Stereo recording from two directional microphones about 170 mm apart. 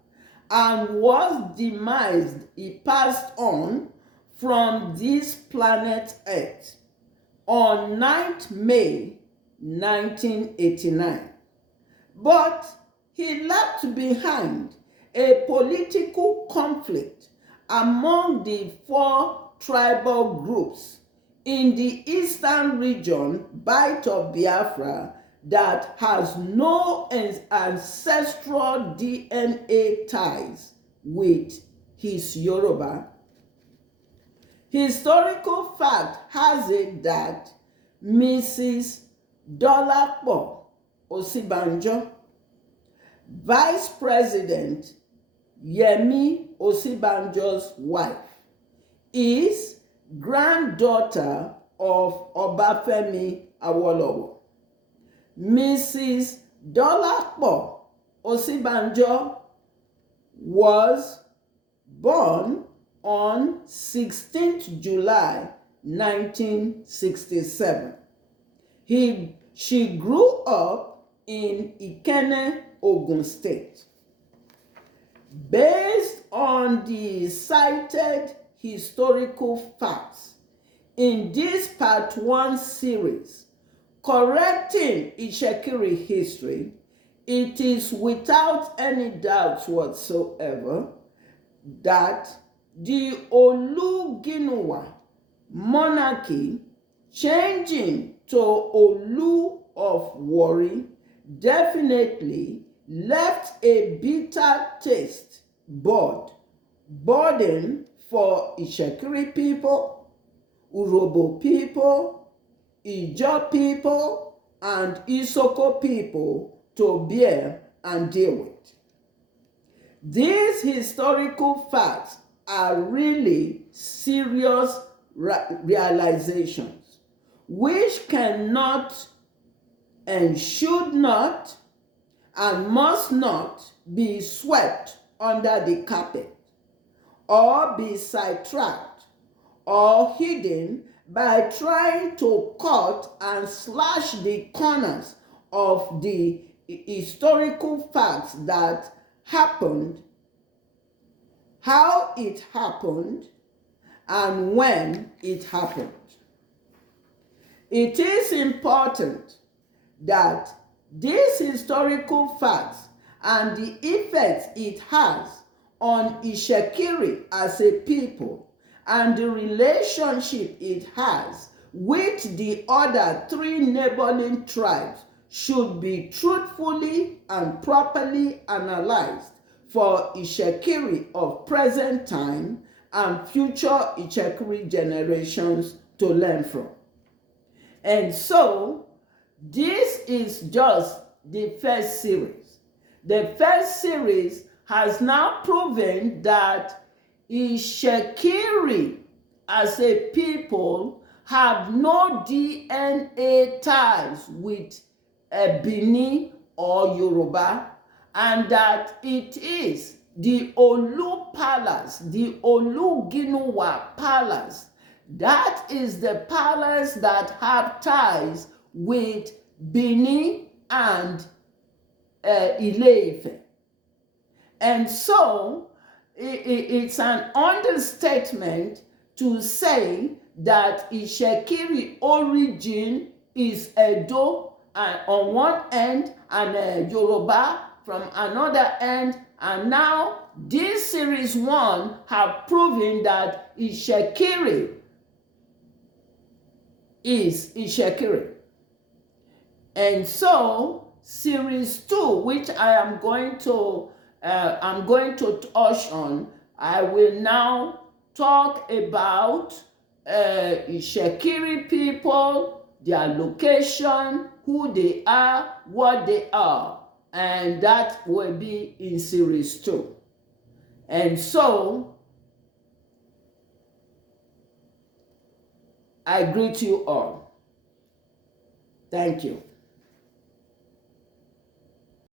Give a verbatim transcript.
and was demised, he passed on from this planet Earth on ninth of May nineteen eighty-nine. But he left behind a political conflict among the four tribal groups in the eastern region, Bight of Biafra, that has no ancestral D N A ties with his Yoruba. Historical fact has it that Missus Dolapo Osibanjo, Vice President Yemi Osibanjo's wife, is granddaughter of Obafemi Awolowo. Missus Dolapo Osibanjo was born on sixteenth of July nineteen sixty-seven. He, she grew up in Ikenne, Ogun State. Based on the cited historical facts in this part one series, correcting Itsekiri history, it is without any doubt whatsoever that the Oluginwa monarchy changing to Olu of Warri definitely left a bitter taste, but burden for Itsekiri people, Urobo people, Ijaw people, and Isoko people to bear and deal with. These historical facts are really serious realizations which cannot and should not and must not be swept under the carpet or be sidetracked or hidden by trying to cut and slash the corners of the historical facts that happened, how it happened, and when it happened. It is important that these historical facts and the effects it has on Itsekiri as a people and the relationship it has with the other three neighboring tribes should be truthfully and properly analyzed for Itsekiri of present time and future Itsekiri generations to learn from. And so, this is just the first series. The first series has now proven that Itsekiri as a people have no D N A ties with a Bini or Yoruba, and that it is the Olu Palace, the Oluginwa Palace, that is the palace that have ties with Bini and uh, Ile-Ife. And so it, it's an understatement to say that Itsekiri origin is Edo and on one end and uh, Yoruba from another end, and now this series one have proven that Itsekiri is Itsekiri. And so series two, which I am going to uh, I'm going to touch on, I will now talk about uh, Itsekiri people, their location, who they are, what they are, and that will be in series two. And so I greet you all. Thank you.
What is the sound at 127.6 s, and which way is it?
Speech, 25° right (ahead or behind).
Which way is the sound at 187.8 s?
20° right (ahead or behind).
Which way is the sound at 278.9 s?
25° right (ahead or behind).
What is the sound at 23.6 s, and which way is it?
A woman's voice, 25° right (ahead or behind).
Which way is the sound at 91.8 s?
25° right (ahead or behind).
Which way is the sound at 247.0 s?
25° right (ahead or behind).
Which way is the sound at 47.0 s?
25° right (ahead or behind).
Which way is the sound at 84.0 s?
25° right (ahead or behind).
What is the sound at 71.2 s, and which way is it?
A woman's voice, 25° right (ahead or behind).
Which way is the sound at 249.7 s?
20° right (ahead or behind).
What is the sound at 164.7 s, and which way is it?
Speech, 25° right (ahead or behind).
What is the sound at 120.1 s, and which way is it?
Speech, 25° right (ahead or behind).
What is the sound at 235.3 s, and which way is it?
A woman's voice, 20° right (ahead or behind).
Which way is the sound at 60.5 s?
30° right (ahead or behind).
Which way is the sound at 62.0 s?
30° right (ahead or behind).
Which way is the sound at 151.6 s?
25° right (ahead or behind).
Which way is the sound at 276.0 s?
25° right (ahead or behind).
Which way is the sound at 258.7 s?
20° right (ahead or behind).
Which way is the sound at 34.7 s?
25° right (ahead or behind).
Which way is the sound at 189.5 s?
20° right (ahead or behind).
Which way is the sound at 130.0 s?
25° right (ahead or behind).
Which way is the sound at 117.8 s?
25° right (ahead or behind).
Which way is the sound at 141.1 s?
25° right (ahead or behind).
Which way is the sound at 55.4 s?
25° right (ahead or behind).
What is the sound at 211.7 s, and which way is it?
A woman's voice, 20° right (ahead or behind).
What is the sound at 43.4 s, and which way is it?
A woman's voice, 25° right (ahead or behind).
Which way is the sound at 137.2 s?
30° right (ahead or behind).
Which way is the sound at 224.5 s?
20° right (ahead or behind).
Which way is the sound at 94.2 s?
25° right (ahead or behind).